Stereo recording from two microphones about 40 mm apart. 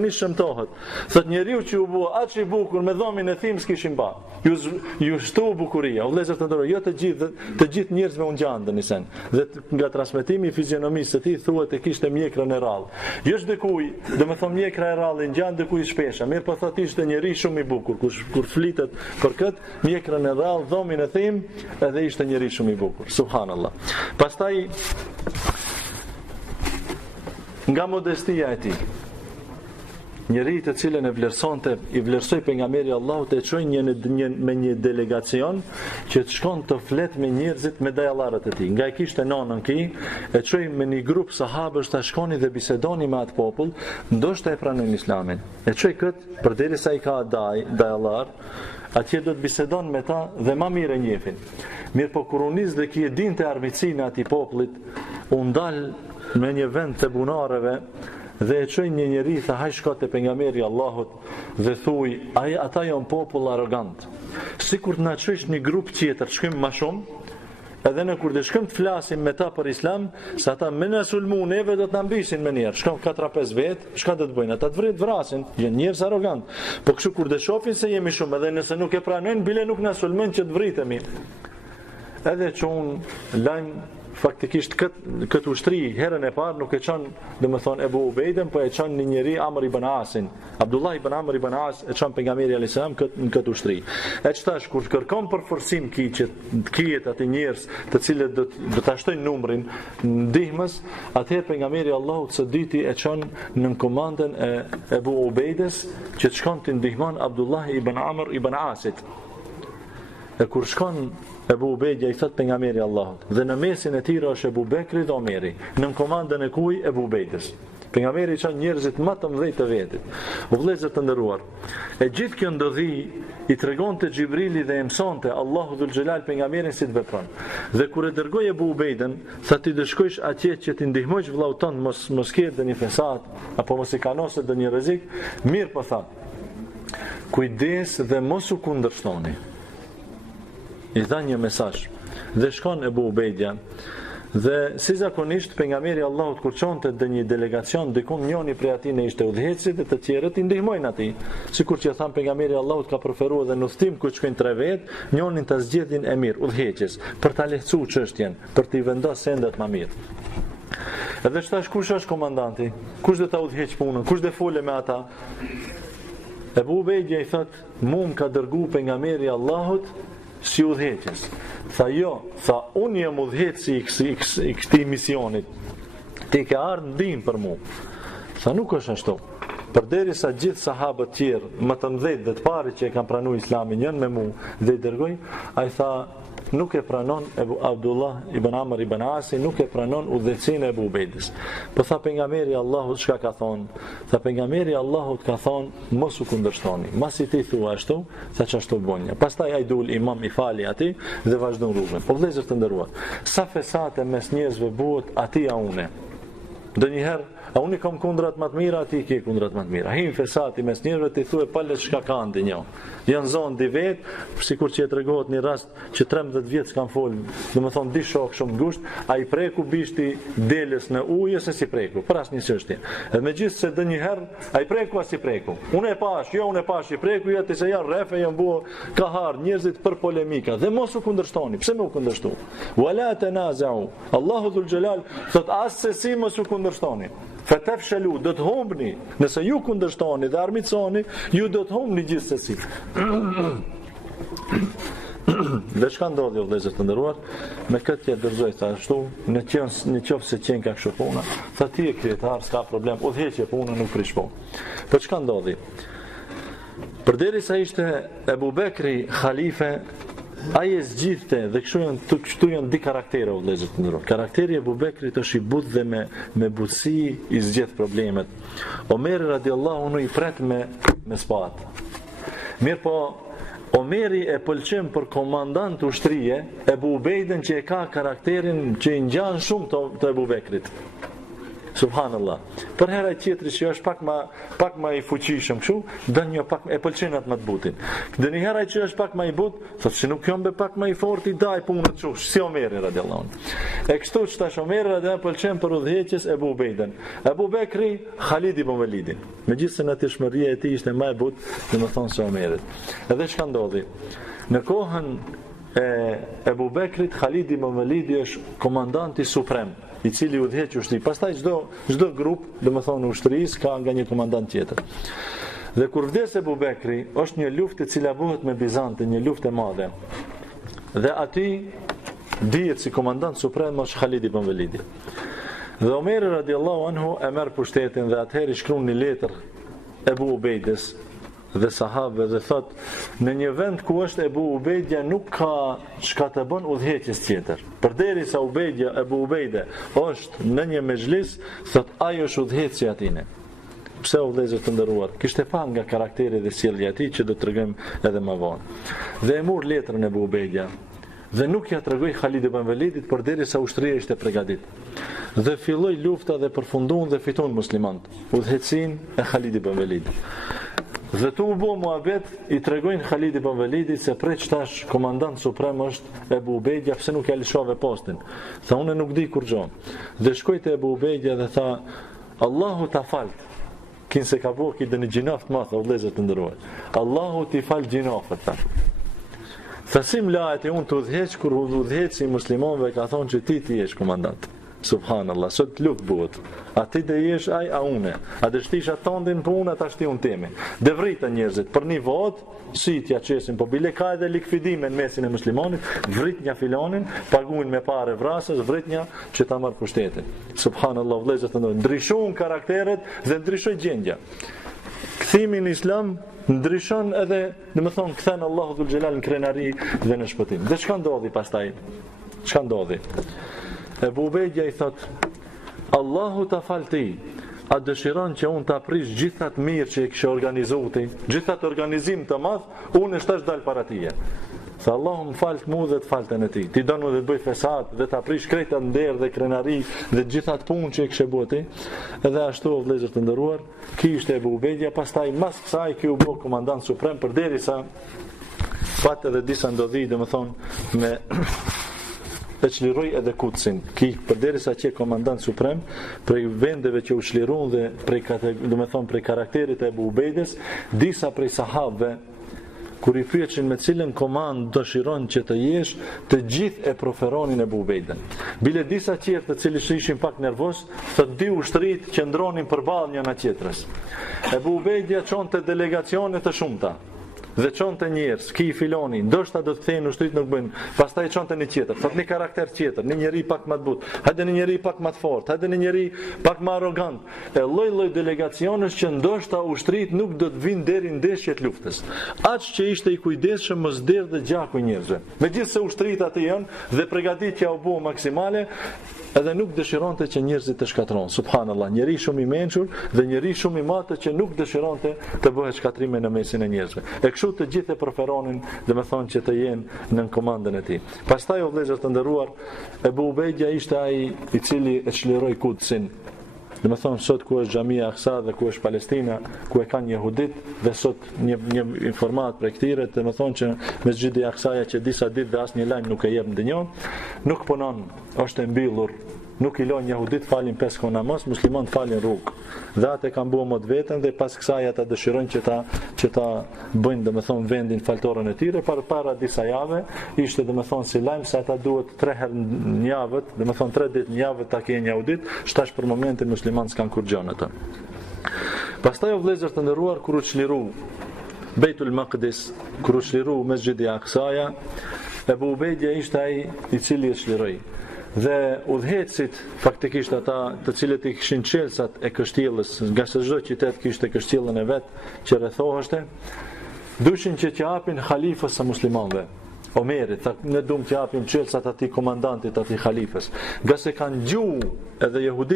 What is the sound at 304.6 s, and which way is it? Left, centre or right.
A man's voice, right.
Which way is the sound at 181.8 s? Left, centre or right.
Right.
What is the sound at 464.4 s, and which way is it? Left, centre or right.
Speech, centre.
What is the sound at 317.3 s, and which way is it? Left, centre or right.
A man's voice, centre.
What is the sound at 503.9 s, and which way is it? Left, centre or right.
Speech, centre.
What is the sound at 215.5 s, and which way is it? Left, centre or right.
A man's voice, right.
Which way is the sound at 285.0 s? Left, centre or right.
Right.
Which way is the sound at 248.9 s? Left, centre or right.
Centre.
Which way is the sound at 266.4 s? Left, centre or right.
Right.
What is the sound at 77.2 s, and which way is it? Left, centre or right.
A man's voice, right.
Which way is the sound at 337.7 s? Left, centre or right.
Right.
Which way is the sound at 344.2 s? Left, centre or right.
Centre.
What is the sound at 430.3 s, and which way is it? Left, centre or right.
A man's voice, centre.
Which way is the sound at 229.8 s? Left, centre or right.
Centre.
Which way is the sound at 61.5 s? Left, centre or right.
Right.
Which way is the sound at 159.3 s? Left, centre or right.
Centre.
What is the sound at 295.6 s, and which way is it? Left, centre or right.
A man's voice, right.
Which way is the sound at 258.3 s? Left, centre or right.
Centre.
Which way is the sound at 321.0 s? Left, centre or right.
Centre.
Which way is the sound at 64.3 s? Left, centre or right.
Right.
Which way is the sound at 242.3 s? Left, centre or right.
Right.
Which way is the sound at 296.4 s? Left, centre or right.
Centre.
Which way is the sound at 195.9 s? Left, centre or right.
Right.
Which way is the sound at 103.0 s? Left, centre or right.
Centre.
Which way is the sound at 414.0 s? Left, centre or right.
Centre.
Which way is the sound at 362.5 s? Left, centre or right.
Centre.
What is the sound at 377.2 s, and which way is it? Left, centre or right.
A man's voice, right.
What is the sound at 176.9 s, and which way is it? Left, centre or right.
A man's voice, right.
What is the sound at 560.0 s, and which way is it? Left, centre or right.
A man's voice, right.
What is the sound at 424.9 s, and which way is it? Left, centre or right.
Speech, centre.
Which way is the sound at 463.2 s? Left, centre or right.
Right.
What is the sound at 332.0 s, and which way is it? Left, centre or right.
Speech, centre.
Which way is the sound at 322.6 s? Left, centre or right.
Centre.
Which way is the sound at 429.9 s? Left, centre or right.
Right.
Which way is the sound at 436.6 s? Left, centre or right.
Right.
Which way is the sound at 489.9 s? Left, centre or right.
Centre.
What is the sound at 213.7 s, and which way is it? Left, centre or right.
A man's voice, centre.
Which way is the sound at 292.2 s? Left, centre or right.
Centre.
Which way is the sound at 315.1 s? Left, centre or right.
Right.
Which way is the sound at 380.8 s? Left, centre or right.
Centre.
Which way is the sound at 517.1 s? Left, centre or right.
Centre.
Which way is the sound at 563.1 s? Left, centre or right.
Centre.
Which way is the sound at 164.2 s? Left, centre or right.
Right.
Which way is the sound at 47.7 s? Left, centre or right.
Right.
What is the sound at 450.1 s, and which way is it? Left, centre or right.
A man's voice, right.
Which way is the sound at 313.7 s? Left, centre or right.
Centre.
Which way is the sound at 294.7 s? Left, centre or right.
Centre.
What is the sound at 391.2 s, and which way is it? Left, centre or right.
Speech, centre.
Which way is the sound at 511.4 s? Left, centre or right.
Right.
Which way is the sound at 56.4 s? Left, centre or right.
Centre.